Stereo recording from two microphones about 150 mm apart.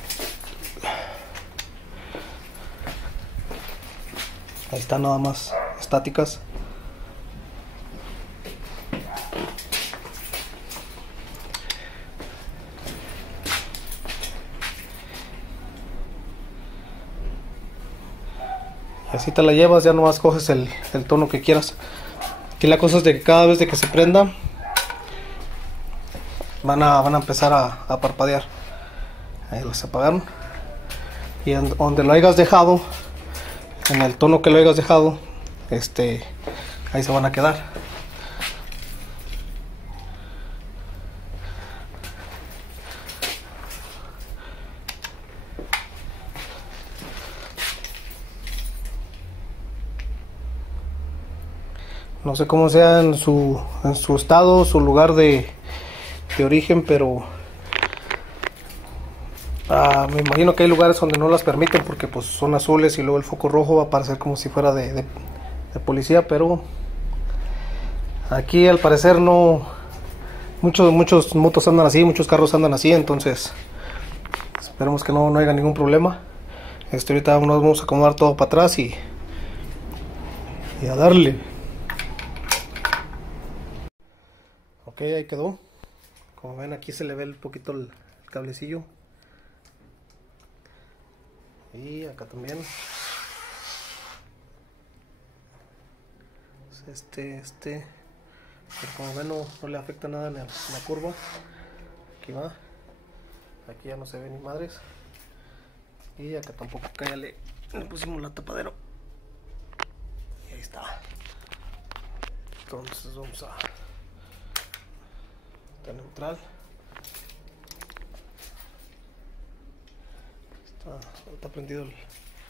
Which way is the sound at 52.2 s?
10° left (ahead or behind).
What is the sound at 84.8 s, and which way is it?
Speech, 25° right (ahead or behind).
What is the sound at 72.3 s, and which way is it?
Speech, centre (ahead or behind).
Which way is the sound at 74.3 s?
10° right (ahead or behind).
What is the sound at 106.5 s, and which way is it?
Speech, 5° right (ahead or behind).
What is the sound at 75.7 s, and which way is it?
Speech, 10° left (ahead or behind).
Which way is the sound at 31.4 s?
Centre (ahead or behind).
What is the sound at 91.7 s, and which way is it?
Speech, 20° right (ahead or behind).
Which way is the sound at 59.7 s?
10° left (ahead or behind).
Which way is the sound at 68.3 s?
10° left (ahead or behind).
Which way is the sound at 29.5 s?
Centre (ahead or behind).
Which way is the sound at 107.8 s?
10° right (ahead or behind).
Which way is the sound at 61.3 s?
Centre (ahead or behind).